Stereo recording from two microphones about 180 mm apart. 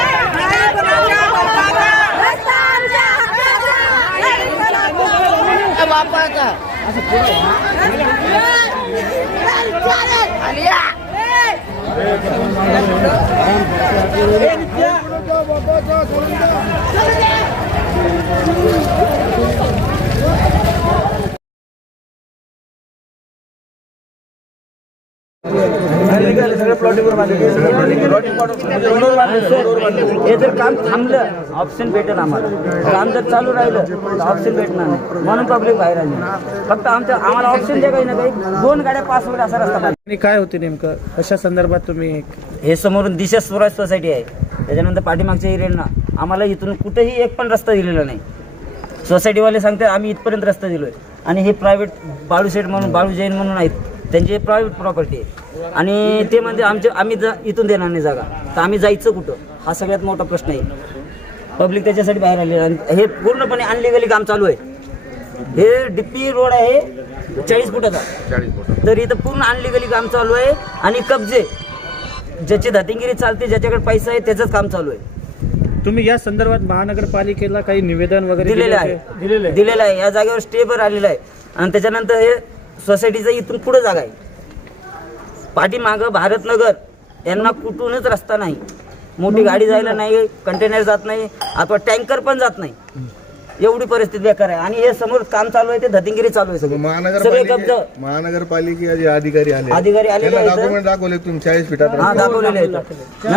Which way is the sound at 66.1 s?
20° left (ahead or behind).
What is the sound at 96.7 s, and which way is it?
A man's voice, 70° left (ahead or behind).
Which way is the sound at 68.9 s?
10° left (ahead or behind).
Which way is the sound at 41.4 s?
65° left (ahead or behind).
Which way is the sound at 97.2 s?
45° left (ahead or behind).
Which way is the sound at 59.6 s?
25° left (ahead or behind).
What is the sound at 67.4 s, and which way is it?
A man's voice, 40° left (ahead or behind).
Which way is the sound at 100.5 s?
70° left (ahead or behind).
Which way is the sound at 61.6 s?
50° left (ahead or behind).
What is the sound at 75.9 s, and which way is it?
Speech, 65° left (ahead or behind).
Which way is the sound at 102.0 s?
15° left (ahead or behind).